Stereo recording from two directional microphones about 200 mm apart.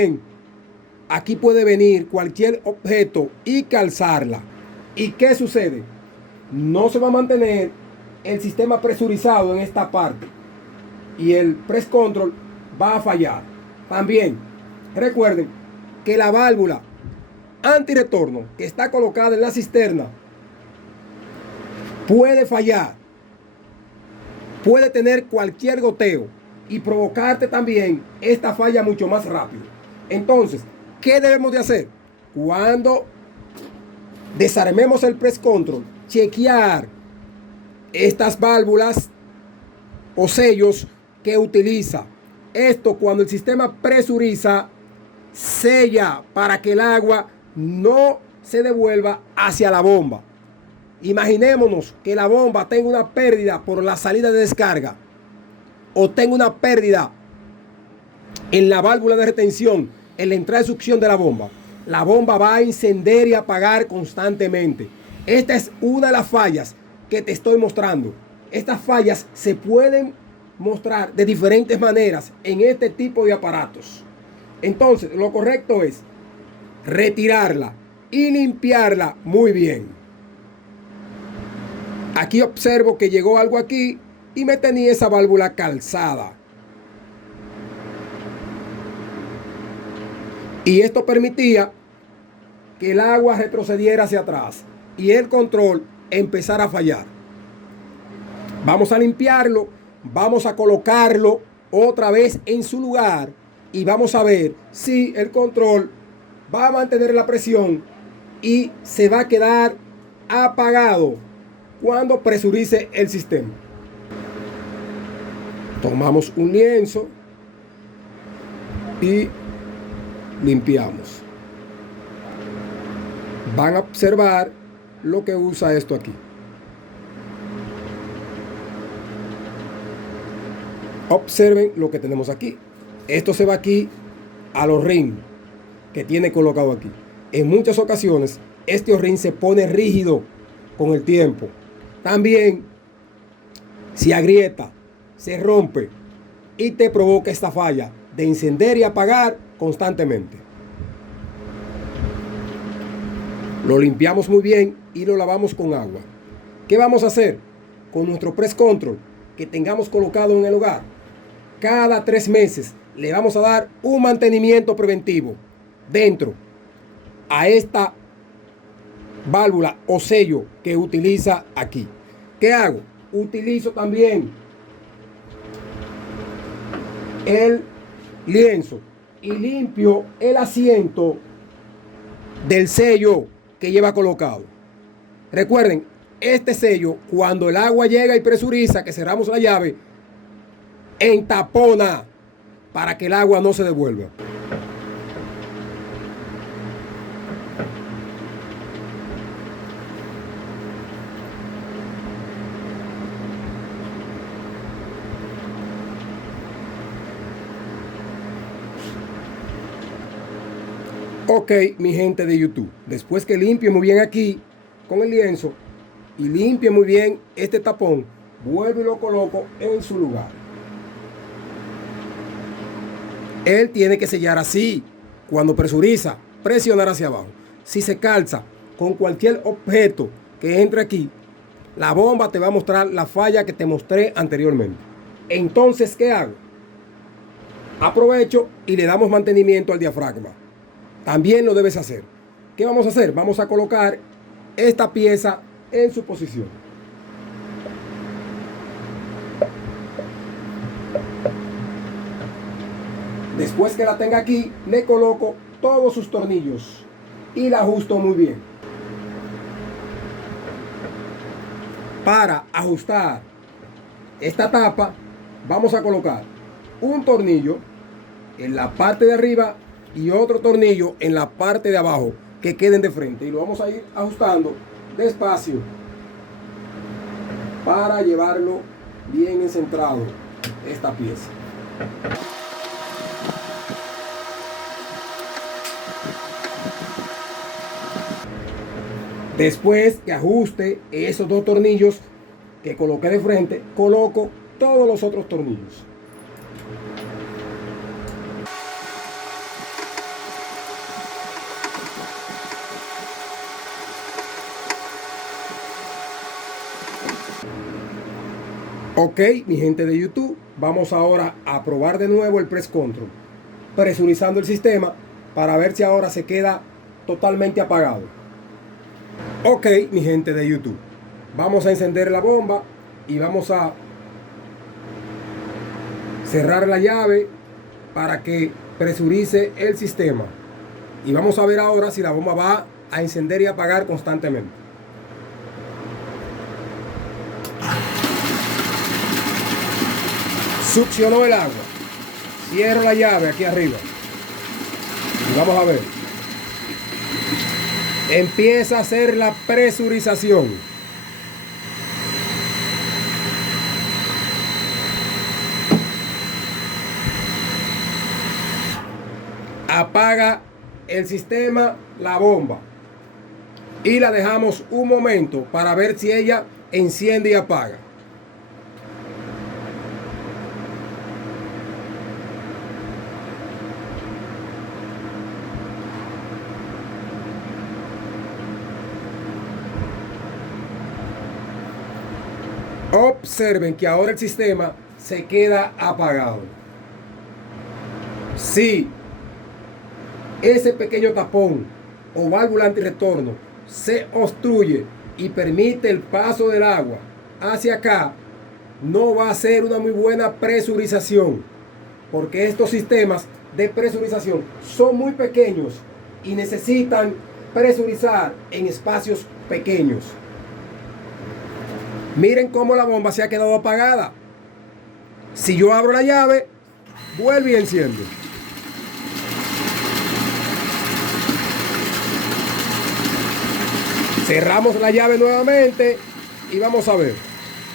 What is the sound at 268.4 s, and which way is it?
A man's voice, 55° left (ahead or behind).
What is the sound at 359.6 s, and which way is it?
Speech, 50° left (ahead or behind).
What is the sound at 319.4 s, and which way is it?
Speech, 60° left (ahead or behind).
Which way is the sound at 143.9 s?
40° left (ahead or behind).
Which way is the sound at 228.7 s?
45° left (ahead or behind).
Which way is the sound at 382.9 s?
55° left (ahead or behind).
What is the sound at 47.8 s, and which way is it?
Speech, 60° left (ahead or behind).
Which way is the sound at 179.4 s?
40° left (ahead or behind).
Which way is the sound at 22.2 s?
45° left (ahead or behind).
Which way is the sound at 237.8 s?
50° left (ahead or behind).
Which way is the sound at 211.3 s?
55° left (ahead or behind).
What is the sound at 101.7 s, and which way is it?
Speech, 50° left (ahead or behind).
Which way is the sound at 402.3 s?
60° left (ahead or behind).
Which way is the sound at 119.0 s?
50° left (ahead or behind).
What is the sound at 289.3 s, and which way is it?
Speech, 50° left (ahead or behind).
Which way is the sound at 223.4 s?
65° left (ahead or behind).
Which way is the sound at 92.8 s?
60° left (ahead or behind).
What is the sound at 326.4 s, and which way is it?
Speech, 60° left (ahead or behind).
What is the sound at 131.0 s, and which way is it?
Speech, 40° left (ahead or behind).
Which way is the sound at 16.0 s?
55° left (ahead or behind).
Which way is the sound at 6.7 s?
35° left (ahead or behind).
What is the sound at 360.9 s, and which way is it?
Speech, 60° left (ahead or behind).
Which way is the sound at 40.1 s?
50° left (ahead or behind).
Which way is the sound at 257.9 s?
30° left (ahead or behind).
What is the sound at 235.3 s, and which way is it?
Speech, 45° left (ahead or behind).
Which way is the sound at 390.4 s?
60° left (ahead or behind).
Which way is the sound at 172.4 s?
55° left (ahead or behind).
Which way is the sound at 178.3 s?
55° left (ahead or behind).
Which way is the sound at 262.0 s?
55° left (ahead or behind).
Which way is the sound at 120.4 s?
50° left (ahead or behind).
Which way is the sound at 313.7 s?
45° left (ahead or behind).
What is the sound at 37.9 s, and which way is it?
Speech, 45° left (ahead or behind).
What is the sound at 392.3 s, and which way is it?
A man's voice, 60° left (ahead or behind).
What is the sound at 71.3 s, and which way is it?
Speech, 50° left (ahead or behind).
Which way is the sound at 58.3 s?
55° left (ahead or behind).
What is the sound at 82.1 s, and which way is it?
Speech, 45° left (ahead or behind).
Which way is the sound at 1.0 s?
45° left (ahead or behind).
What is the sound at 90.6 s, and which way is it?
Speech, 35° left (ahead or behind).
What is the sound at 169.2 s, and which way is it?
A man's voice, 35° left (ahead or behind).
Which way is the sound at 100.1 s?
40° left (ahead or behind).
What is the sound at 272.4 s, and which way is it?
Speech, 65° left (ahead or behind).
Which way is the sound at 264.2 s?
55° left (ahead or behind).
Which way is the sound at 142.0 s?
45° left (ahead or behind).